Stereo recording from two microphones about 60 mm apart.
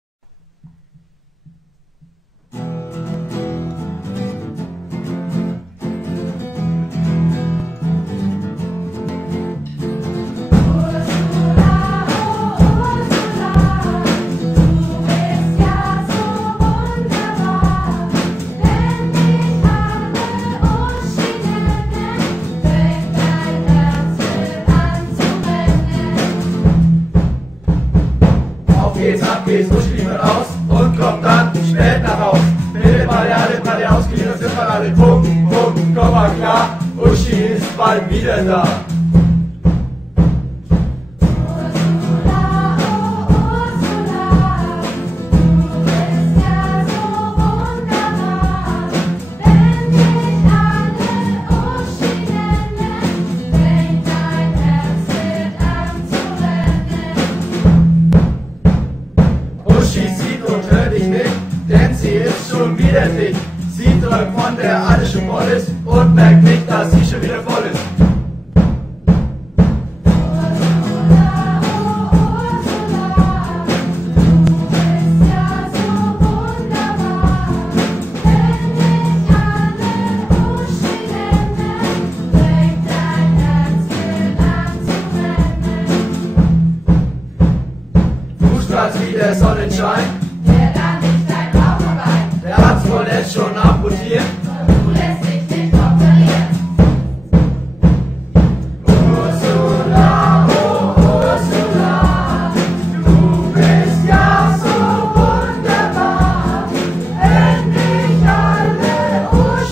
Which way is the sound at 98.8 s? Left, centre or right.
Left.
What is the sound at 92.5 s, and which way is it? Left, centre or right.
Music, centre.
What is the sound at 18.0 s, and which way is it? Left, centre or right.
Music, left.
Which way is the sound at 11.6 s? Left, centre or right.
Left.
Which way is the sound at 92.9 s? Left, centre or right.
Left.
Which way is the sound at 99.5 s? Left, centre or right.
Left.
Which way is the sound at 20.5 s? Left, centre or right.
Left.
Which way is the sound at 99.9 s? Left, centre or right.
Centre.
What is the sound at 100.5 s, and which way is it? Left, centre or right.
Music, left.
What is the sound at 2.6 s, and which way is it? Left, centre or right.
Music, left.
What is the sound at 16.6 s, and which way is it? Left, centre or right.
Music, left.